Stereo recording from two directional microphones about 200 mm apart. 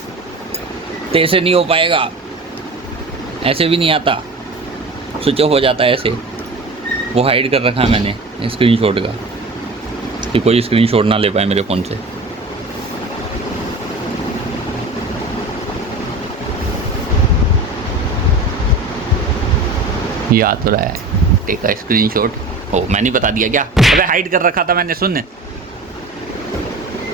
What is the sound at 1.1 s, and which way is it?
Speech, 25° right (ahead or behind).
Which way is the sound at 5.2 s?
30° right (ahead or behind).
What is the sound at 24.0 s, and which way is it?
Speech, 40° right (ahead or behind).